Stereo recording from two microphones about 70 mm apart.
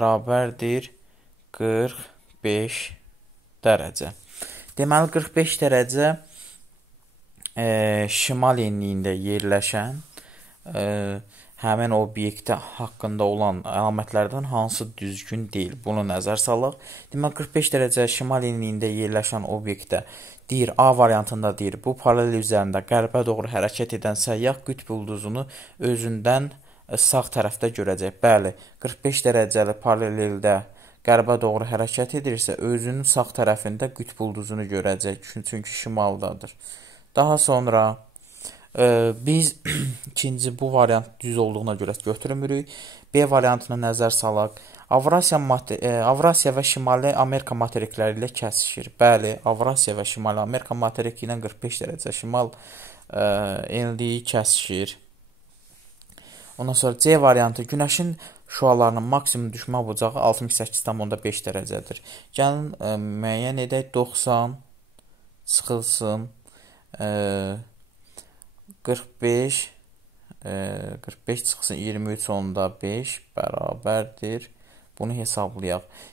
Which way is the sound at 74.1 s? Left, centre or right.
Right.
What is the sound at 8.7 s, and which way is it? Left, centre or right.
Speech, right.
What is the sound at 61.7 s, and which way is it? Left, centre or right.
Speech, right.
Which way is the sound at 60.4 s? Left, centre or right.
Right.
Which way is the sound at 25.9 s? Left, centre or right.
Centre.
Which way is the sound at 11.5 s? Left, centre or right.
Right.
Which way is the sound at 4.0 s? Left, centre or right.
Right.